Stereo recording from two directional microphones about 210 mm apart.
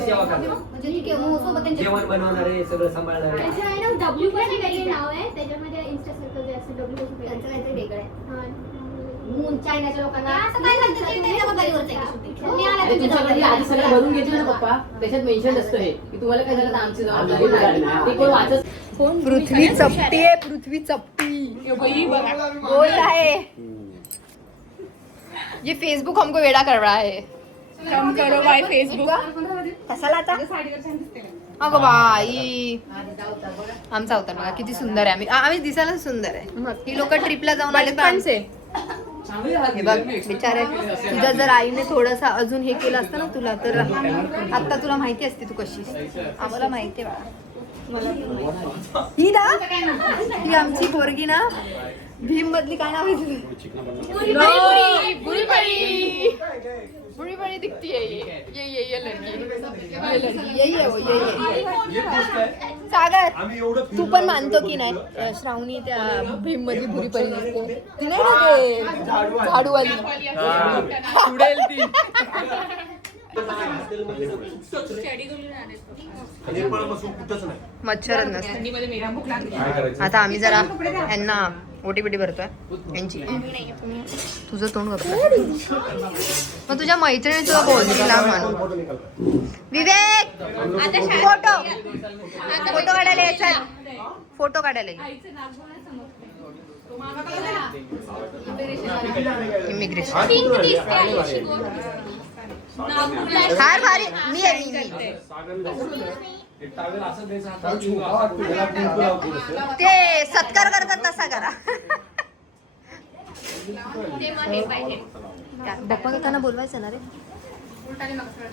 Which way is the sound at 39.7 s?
Centre (ahead or behind).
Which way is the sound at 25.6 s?
5° right (ahead or behind).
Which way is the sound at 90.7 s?
40° left (ahead or behind).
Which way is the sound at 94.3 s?
10° right (ahead or behind).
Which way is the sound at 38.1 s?
15° right (ahead or behind).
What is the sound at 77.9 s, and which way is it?
A woman's voice, 10° right (ahead or behind).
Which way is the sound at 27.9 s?
45° right (ahead or behind).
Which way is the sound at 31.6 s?
5° right (ahead or behind).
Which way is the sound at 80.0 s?
15° right (ahead or behind).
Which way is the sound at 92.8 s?
5° right (ahead or behind).